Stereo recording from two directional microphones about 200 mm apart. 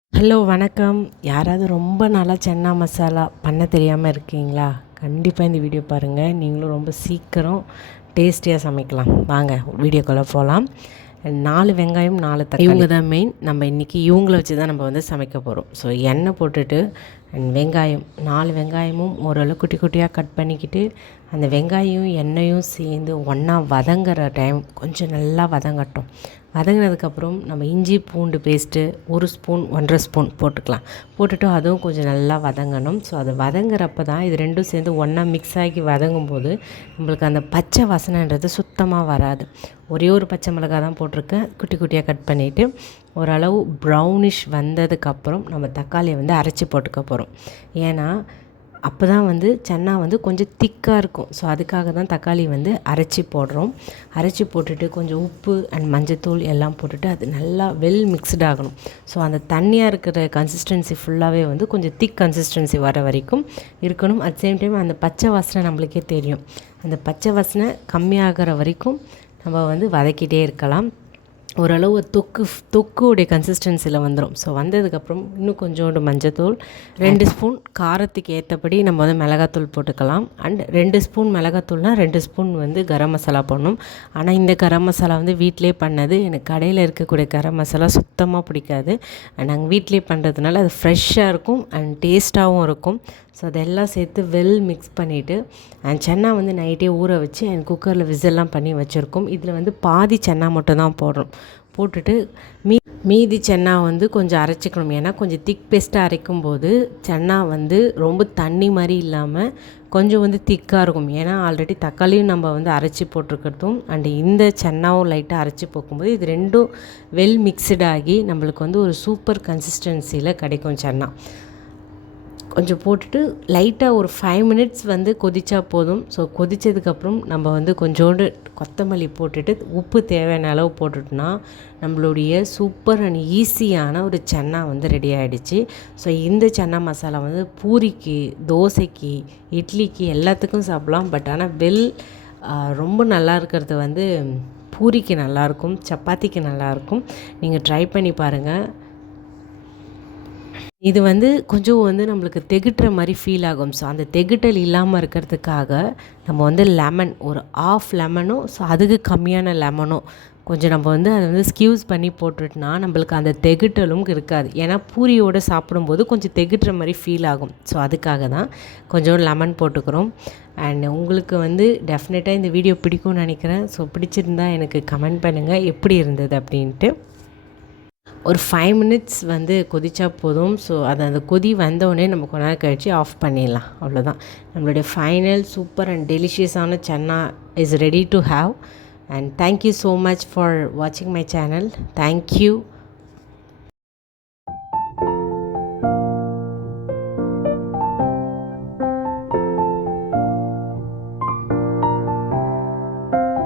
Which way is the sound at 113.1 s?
45° left (ahead or behind).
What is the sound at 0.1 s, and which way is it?
Speech, 45° left (ahead or behind).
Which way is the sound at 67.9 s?
50° left (ahead or behind).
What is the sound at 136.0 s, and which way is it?
A woman's voice, 40° left (ahead or behind).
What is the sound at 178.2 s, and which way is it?
A woman's voice, 40° left (ahead or behind).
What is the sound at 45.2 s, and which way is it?
A woman's voice, 45° left (ahead or behind).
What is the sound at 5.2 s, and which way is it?
Speech, 50° left (ahead or behind).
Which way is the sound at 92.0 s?
55° left (ahead or behind).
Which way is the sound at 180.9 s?
40° left (ahead or behind).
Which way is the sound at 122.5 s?
40° left (ahead or behind).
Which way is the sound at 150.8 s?
45° left (ahead or behind).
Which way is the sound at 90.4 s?
50° left (ahead or behind).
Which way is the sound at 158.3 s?
40° left (ahead or behind).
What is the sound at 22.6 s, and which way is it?
Speech, 40° left (ahead or behind).